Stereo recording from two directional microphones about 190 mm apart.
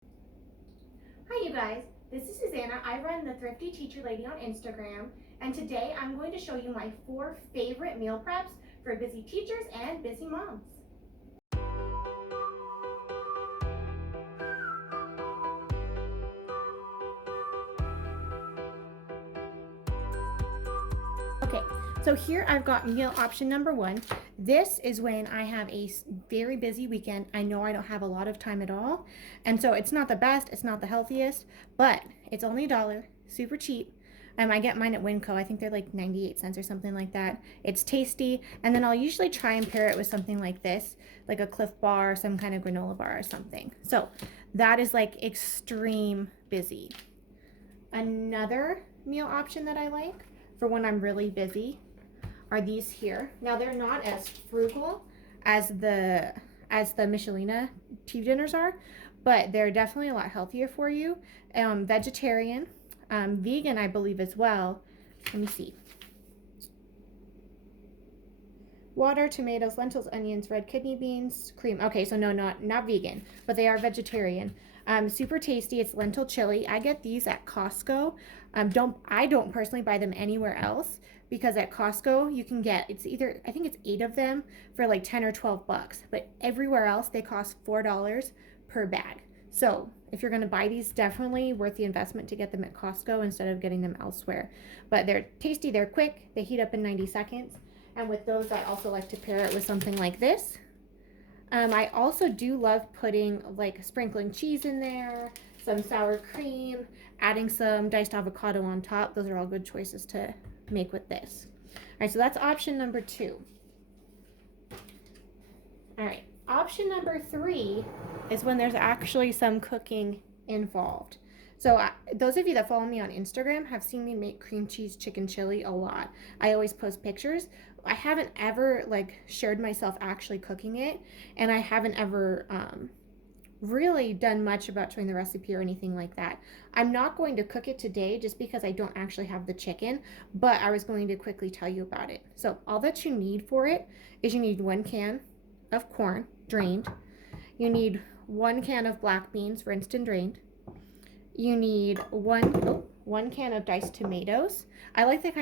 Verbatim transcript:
Hi you guys, this is Susanna. I run the Thrifty Teacher Lady on Instagram, and today I'm going to show you my four favorite meal preps for busy teachers and busy moms. Okay, so here I've got meal option number one. This is when I have a very busy weekend. I know I don't have a lot of time at all, and so it's not the best, it's not the healthiest, but it's only a dollar, super cheap. Um, I get mine at Winco. I think they're like ninety-eight cents or something like that. It's tasty, and then I'll usually try and pair it with something like this, like a Cliff Bar or some kind of granola bar or something. So that is like extreme busy. Another meal option that I like for when I'm really busy are these here. Now they're not as frugal as the as the Michelina tea dinners are, but they're definitely a lot healthier for you. Um, vegetarian, um, vegan, I believe as well. Let me see. Water, tomatoes, lentils, onions, red kidney beans, cream. Okay, so no, not not vegan, but they are vegetarian. Um, super tasty. It's lentil chili. I get these at Costco. Um, don't I don't personally buy them anywhere else, because at Costco you can get, it's either, I think it's eight of them for like ten or twelve bucks, but everywhere else they cost four dollars per bag. So if you're going to buy these, definitely worth the investment to get them at Costco instead of getting them elsewhere. But they're tasty, they're quick, they heat up in ninety seconds. And with those, I also like to pair it with something like this. Um, I also do love putting, like, sprinkling cheese in there, some sour cream, adding some diced avocado on top. Those are all good choices to make with this. All right, so that's option number two. All right, option number three is when there's actually some cooking involved. So uh, those of you that follow me on Instagram have seen me make cream cheese chicken chili a lot. I always post pictures. I haven't ever like shared myself actually cooking it, and I haven't ever um, really done much about showing the recipe or anything like that. I'm not going to cook it today just because I don't actually have the chicken, but I was going to quickly tell you about it. So all that you need for it is you need one can of corn, drained. You need one can of black beans, rinsed and drained. You need one, oh, one can of diced tomatoes. I like the kind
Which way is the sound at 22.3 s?
45° right (ahead or behind).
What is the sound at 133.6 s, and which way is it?
A woman's voice, 50° right (ahead or behind).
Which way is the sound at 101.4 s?
45° right (ahead or behind).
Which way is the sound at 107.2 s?
50° right (ahead or behind).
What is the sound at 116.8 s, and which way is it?
A woman's voice, 45° right (ahead or behind).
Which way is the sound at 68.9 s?
55° right (ahead or behind).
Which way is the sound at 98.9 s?
50° right (ahead or behind).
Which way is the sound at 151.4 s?
50° right (ahead or behind).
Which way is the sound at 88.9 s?
40° right (ahead or behind).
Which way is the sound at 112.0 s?
45° right (ahead or behind).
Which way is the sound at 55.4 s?
50° right (ahead or behind).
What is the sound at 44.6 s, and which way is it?
Speech, 45° right (ahead or behind).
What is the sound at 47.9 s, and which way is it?
Speech, 55° right (ahead or behind).